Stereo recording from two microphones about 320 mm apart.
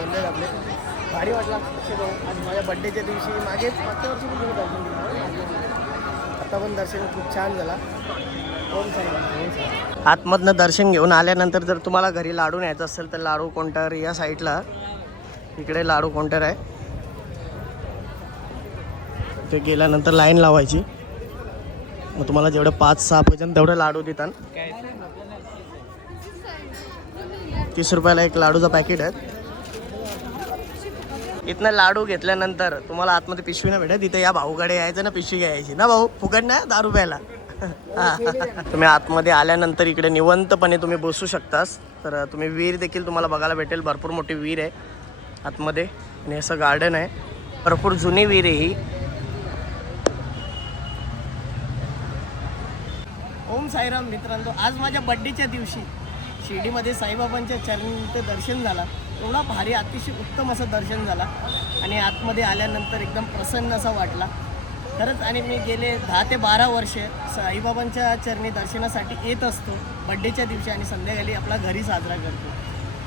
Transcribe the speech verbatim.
आपले भारी वाटला आणि माझ्या बड्डेच्या दिवशी मागेच मागच्या वर्षी पण तुम्ही दर्शन घेऊन आता पण दर्शन खूप छान झाला. आतमधनं दर्शन घेऊन आल्यानंतर जर तुम्हाला घरी लाडू न्यायचं असेल तर लाडू काउंटर या साईडला इकडे लाडू काउंटर आहे. ते गेल्यानंतर लाईन लावायची मग तुम्हाला जेवढं पाच सहा पाहिजे तेवढं लाडू देतात. तीस रुपयाला एक लाडूचा पॅकेट आहे. इथनं लाडू घेतल्यानंतर तुम्हाला आतमध्ये पिशवी ना भेटत. इथे या भाऊकडे यायचं ना पिशवी घ्यायची ना भाऊ फुकट नाही दहा रुपयाला. तुम्ही आतमध्ये आल्यानंतर इकडे निवंतपणे तुम्ही बसू शकतास. तर तुम्ही विहीर देखील तुम्हाला बघायला भेटेल. भरपूर मोठी विहीर आहे आतमध्ये आणि असं गार्डन आहे. भरपूर जुनी विहीर आहे ही. ओम साईराम मित्रांनो, आज माझ्या बड्डेच्या दिवशी शिर्डीमध्ये साईबाबांच्या चरणाचं दर्शन झाला. एवढा भारी अतिशय उत्तम असं दर्शन झाला आणि आतमध्ये आल्यानंतर एकदम प्रसन्न असा वाटला खरंच. आणि मी गेले दहा ते बारा वर्षे साईबाबांच्या चरणी दर्शनासाठी येत असतो बड्डेच्या दिवशी आणि संध्याकाळी आपला घरी साजरा करतो.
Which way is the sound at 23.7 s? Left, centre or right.
Centre.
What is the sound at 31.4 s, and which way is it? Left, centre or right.
Speech, centre.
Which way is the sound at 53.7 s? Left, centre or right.
Centre.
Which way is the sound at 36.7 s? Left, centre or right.
Centre.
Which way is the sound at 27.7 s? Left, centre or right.
Centre.